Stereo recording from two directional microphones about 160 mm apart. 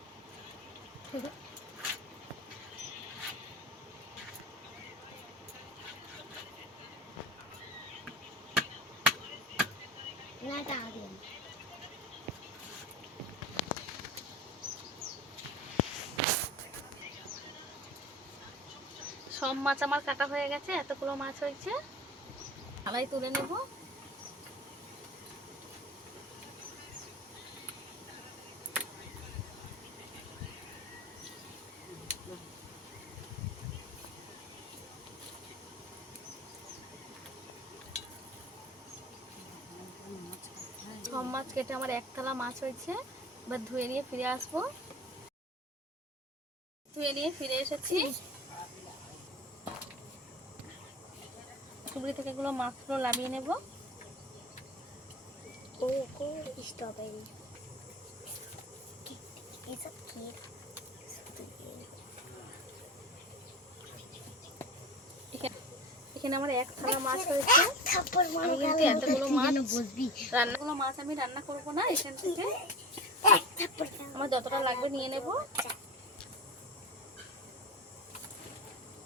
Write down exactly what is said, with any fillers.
应该大点。সব মাছ আমার কাটা হয়ে গেছে, এতগুলো মাছ হয়েছে। থালায় তুলে নেব। সব মাছ কেটে আমার এক থালা মাছ হয়েছে। এবার ধুয়ে নিয়ে ফিরে আসবো। ধুয়ে নিয়ে ফিরে এসেছি। টুকরি থেকে এগুলো মাছগুলো লাভিয়ে নেব। ও কো স্ট্রবেরি এসব কি এখানে আমার এক থালা মাছ হয়েছে। আমি কিন্তু এতগুলো মাছ রান্নাগুলো মাছ আমি রান্না করব না, এখান থেকে আমার যতটা লাগবে নিয়ে নেব।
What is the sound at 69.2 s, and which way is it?
Speech, 10° right (ahead or behind).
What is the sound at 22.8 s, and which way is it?
Speech, 25° right (ahead or behind).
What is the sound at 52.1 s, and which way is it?
Speech, 10° right (ahead or behind).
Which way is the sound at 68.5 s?
50° left (ahead or behind).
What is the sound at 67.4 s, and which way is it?
Speech, 60° left (ahead or behind).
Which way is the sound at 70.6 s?
25° right (ahead or behind).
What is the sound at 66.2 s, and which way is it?
Speech, 25° right (ahead or behind).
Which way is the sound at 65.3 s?
40° right (ahead or behind).